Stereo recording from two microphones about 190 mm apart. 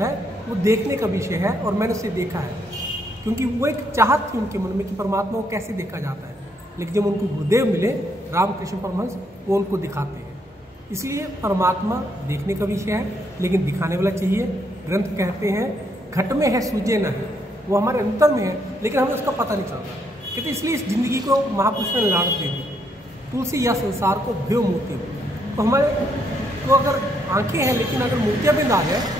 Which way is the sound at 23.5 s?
15° right (ahead or behind).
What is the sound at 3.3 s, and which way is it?
A woman's voice, 15° right (ahead or behind).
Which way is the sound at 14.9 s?
15° right (ahead or behind).